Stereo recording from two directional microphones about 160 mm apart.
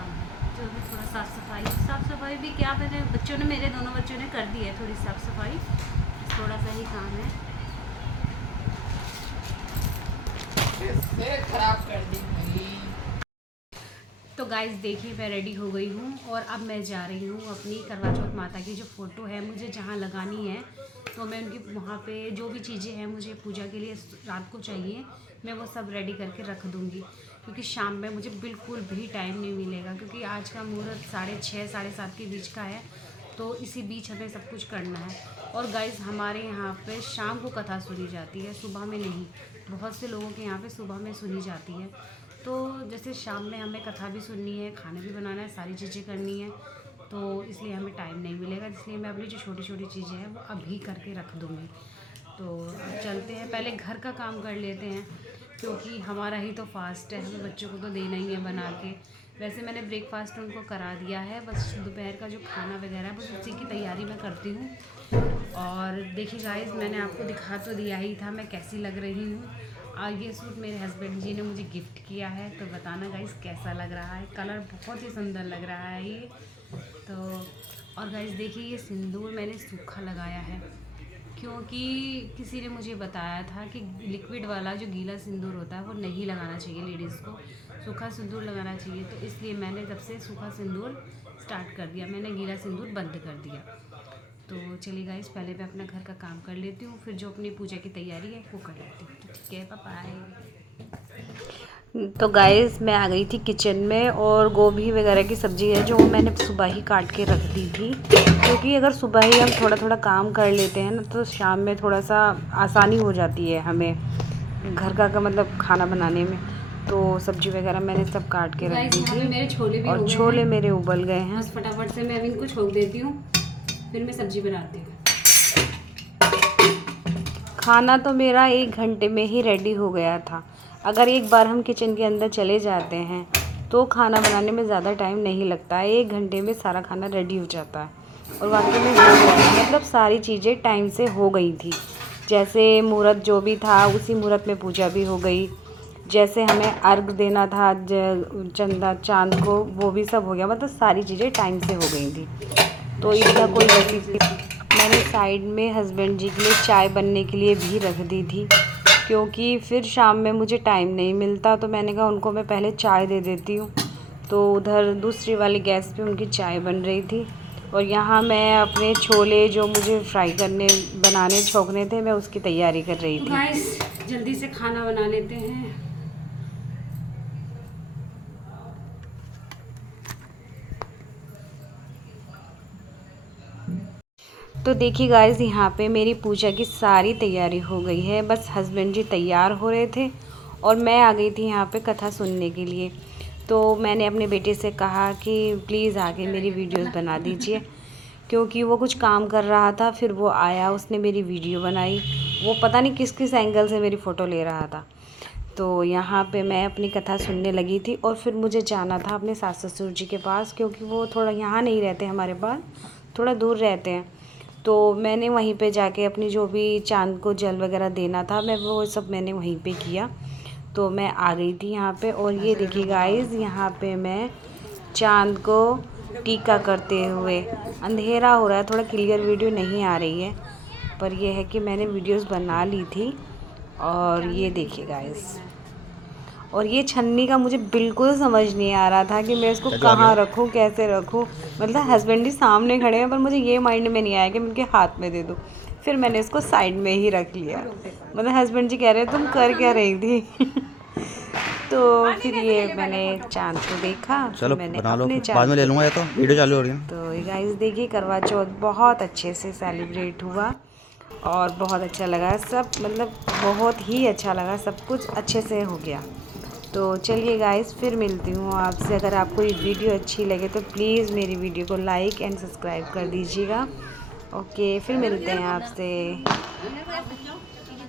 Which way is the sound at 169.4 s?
60° right (ahead or behind).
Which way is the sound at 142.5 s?
15° left (ahead or behind).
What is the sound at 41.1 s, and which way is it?
A woman's voice, 5° left (ahead or behind).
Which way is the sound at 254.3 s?
35° left (ahead or behind).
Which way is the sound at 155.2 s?
Centre (ahead or behind).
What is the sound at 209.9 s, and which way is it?
A woman's voice, centre (ahead or behind).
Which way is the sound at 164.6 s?
10° left (ahead or behind).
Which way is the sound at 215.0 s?
5° left (ahead or behind).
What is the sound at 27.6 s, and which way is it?
A woman's voice, 5° left (ahead or behind).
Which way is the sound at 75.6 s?
Centre (ahead or behind).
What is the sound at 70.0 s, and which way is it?
A woman's voice, centre (ahead or behind).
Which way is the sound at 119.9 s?
10° left (ahead or behind).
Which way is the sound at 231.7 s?
5° left (ahead or behind).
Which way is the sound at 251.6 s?
5° left (ahead or behind).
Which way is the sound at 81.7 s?
Centre (ahead or behind).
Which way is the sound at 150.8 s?
10° left (ahead or behind).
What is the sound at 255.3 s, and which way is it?
Speech, 40° left (ahead or behind).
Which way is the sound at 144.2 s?
45° right (ahead or behind).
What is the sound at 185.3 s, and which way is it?
A woman's voice, centre (ahead or behind).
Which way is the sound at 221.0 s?
Centre (ahead or behind).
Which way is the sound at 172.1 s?
5° left (ahead or behind).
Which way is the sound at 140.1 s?
15° left (ahead or behind).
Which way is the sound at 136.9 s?
15° left (ahead or behind).